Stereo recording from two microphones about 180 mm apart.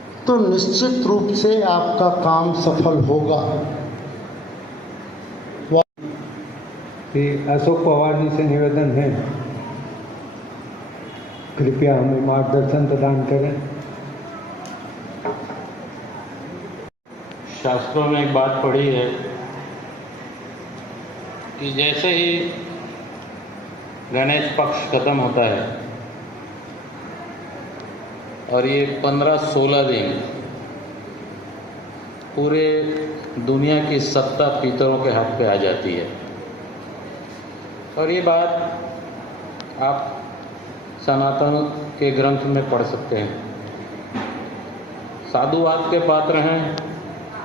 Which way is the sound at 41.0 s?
65° left (ahead or behind).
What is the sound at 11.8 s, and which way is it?
A man's voice, 50° left (ahead or behind).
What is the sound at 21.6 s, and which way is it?
A man's voice, 45° left (ahead or behind).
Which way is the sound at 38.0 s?
70° left (ahead or behind).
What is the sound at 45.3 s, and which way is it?
A man's voice, 65° left (ahead or behind).